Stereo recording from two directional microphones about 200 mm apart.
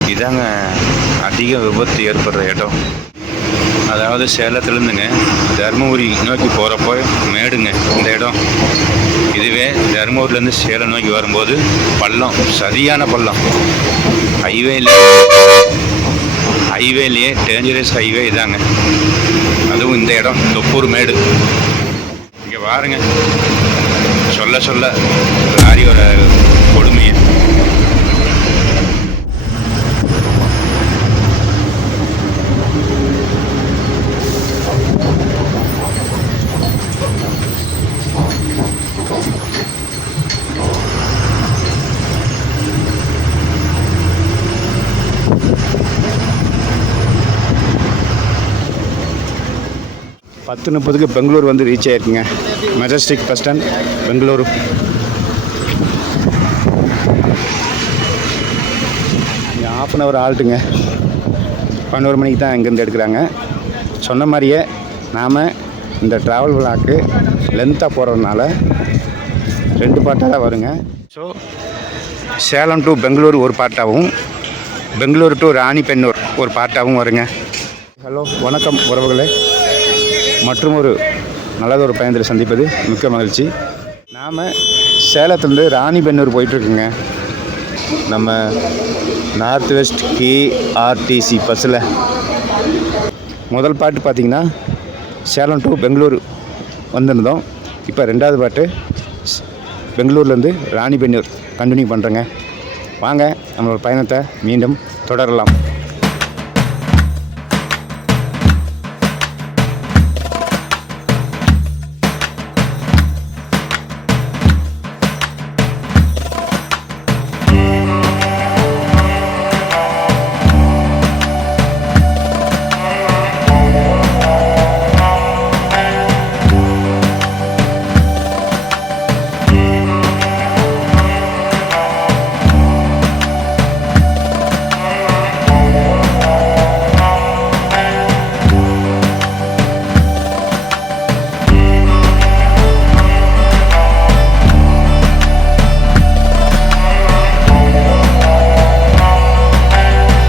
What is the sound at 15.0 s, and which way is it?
Music, 5° left (ahead or behind).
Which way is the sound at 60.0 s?
25° right (ahead or behind).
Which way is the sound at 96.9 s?
20° right (ahead or behind).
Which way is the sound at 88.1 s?
20° right (ahead or behind).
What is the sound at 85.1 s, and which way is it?
Speech, 15° right (ahead or behind).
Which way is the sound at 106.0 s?
Centre (ahead or behind).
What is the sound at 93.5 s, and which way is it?
Speech, 35° right (ahead or behind).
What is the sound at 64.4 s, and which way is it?
Speech, 25° right (ahead or behind).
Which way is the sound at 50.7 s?
35° right (ahead or behind).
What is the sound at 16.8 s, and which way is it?
Music, 5° right (ahead or behind).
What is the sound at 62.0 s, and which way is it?
Speech, 30° right (ahead or behind).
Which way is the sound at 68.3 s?
30° right (ahead or behind).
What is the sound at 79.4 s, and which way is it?
Music, 55° right (ahead or behind).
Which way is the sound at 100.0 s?
35° right (ahead or behind).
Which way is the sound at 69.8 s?
30° right (ahead or behind).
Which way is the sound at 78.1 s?
30° right (ahead or behind).